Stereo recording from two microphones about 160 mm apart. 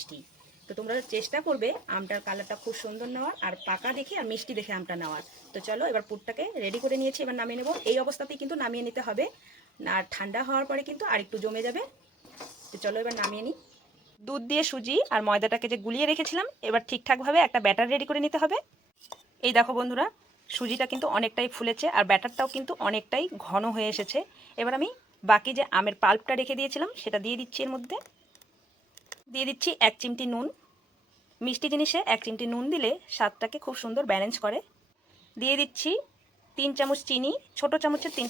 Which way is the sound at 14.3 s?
5° left (ahead or behind).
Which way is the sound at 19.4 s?
Centre (ahead or behind).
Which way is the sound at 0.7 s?
60° right (ahead or behind).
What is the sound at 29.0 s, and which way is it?
Speech, 10° left (ahead or behind).